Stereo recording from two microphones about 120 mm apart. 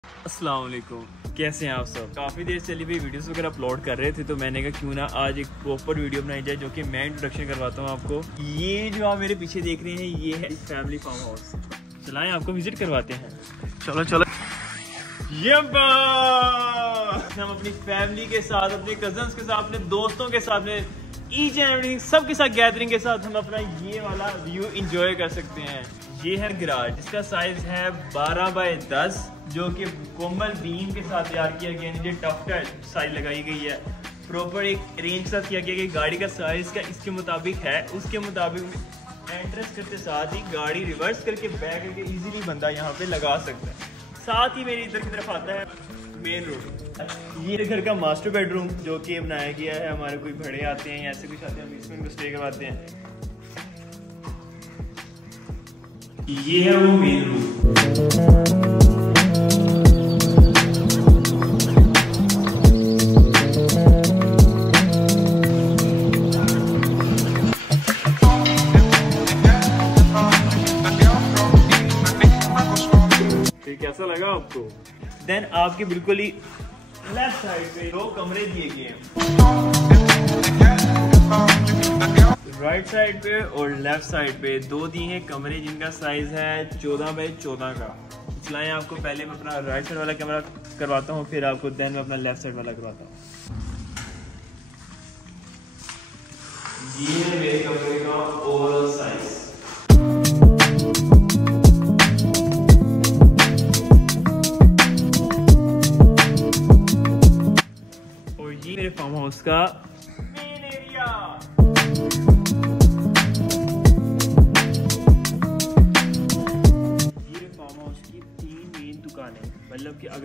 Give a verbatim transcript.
अस्सलाम वालेकुम, कैसे हैं आप सब। काफ़ी देर चली हुई वीडियोस वगैरह अपलोड कर रहे थे तो मैंने कहा क्यों ना आज एक प्रॉपर वीडियो बनाई जाए, जो कि मैं इंट्रोडक्शन करवाता हूँ आपको। ये जो आप मेरे पीछे देख रहे हैं ये है फैमिली फार्म हाउस। चलाएं आपको विजिट करवाते हैं। चलो चलो हम अपनी फैमिली के साथ, अपने कजन्स के साथ, अपने दोस्तों के साथ, ईच एंड एवरीथिंग सबके साथ गैदरिंग के साथ हम अपना ये वाला व्यू इंजॉय कर सकते हैं। ये है गैराज, इसका साइज है बारह बाय दस, जो कि कोमल बीम के साथ तैयार किया गया। नीचे टफ्ट साइज लगाई गई है, प्रॉपर एक रेंज के साथ किया गया कि गाड़ी का साइज का इसके मुताबिक है। उसके मुताबिक एंट्रेंस करते साथ ही गाड़ी रिवर्स करके बैक करके इजीली बंदा यहाँ पे लगा सकता है। साथ ही मेरी इधर की तरफ आता है मेन रोड। ये घर का मास्टर बेडरूम जो कि बनाया गया है। हमारे कोई बड़े आते हैं या ऐसे कुछ आते हैं, हम इसमें इनको स्टे करवाते हैं। ये है वो मेन रूम। कैसा लगा आपको? देन आपके बिल्कुल ही लेफ्ट साइड पे दो कमरे दिए गए हैं, राइट साइड पे और लेफ्ट साइड पे दो दिए हैं कमरे, जिनका साइज है चौदह बाई चौदह का। चलाएं आपको पहले मैं अपना राइट साइड वाला कैमरा करवाता हूँ, फिर आपको देन मैं अपना लेफ्ट साइड वाला करवाता हूँ। ये है मेरे कमरे का ओवरऑल साइज। मेरे फार्म हाउस का मेन एरिया। ये फार्म हाउस की तीन मेन दुकानें, मतलब कि अगर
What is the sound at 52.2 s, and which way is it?
Speech, centre (ahead or behind).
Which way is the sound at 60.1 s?
Centre (ahead or behind).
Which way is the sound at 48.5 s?
15° right (ahead or behind).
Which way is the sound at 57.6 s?
Centre (ahead or behind).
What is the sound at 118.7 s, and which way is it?
Music, 5° left (ahead or behind).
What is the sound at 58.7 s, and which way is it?
Music, centre (ahead or behind).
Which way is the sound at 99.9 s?
Centre (ahead or behind).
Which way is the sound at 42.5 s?
30° left (ahead or behind).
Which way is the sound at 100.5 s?
Centre (ahead or behind).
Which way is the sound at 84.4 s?
5° left (ahead or behind).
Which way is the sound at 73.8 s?
25° right (ahead or behind).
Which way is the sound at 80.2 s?
Centre (ahead or behind).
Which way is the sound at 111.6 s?
Centre (ahead or behind).